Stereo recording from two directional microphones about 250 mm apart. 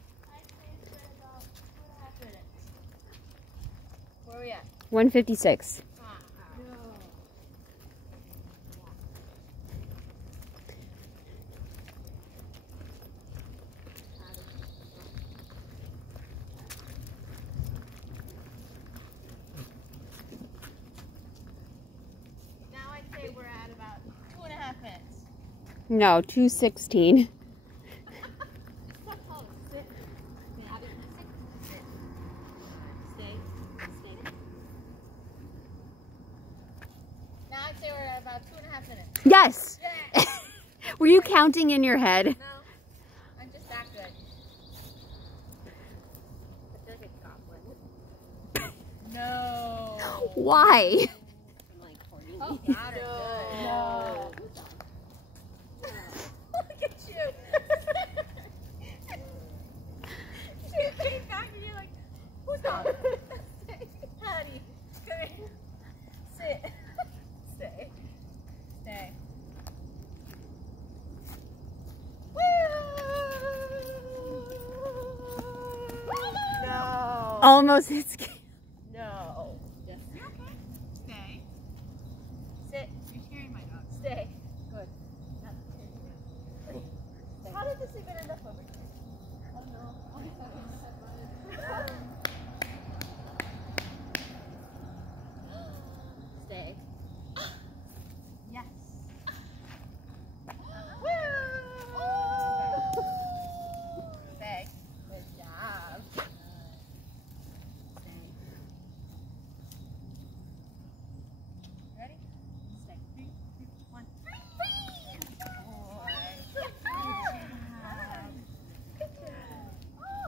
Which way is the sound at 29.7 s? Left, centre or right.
Centre.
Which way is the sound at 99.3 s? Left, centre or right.
Right.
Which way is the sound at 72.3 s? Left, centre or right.
Centre.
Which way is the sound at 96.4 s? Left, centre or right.
Centre.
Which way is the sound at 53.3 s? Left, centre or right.
Centre.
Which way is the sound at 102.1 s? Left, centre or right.
Centre.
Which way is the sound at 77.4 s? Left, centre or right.
Centre.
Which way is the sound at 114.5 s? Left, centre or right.
Centre.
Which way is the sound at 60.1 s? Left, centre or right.
Centre.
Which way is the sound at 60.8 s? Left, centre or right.
Centre.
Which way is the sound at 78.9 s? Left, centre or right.
Centre.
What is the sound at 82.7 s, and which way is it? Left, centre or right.
Vehicle, centre.